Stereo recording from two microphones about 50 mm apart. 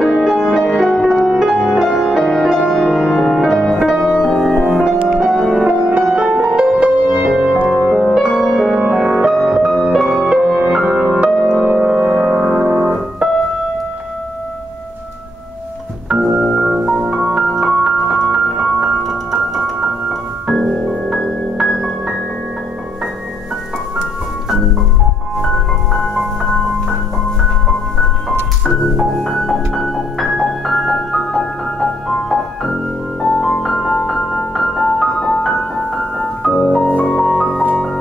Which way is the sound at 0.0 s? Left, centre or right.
Centre.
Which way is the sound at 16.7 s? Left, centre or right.
Centre.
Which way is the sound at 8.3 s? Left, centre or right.
Centre.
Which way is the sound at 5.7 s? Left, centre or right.
Right.